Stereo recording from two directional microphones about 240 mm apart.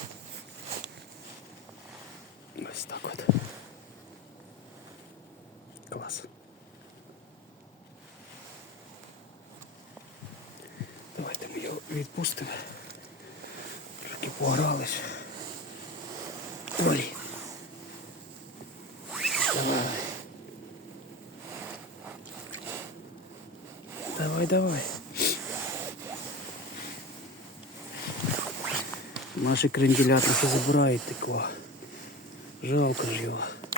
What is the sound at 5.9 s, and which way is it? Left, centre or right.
Whispering, left.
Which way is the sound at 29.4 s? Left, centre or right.
Left.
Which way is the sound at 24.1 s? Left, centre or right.
Left.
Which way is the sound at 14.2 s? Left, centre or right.
Left.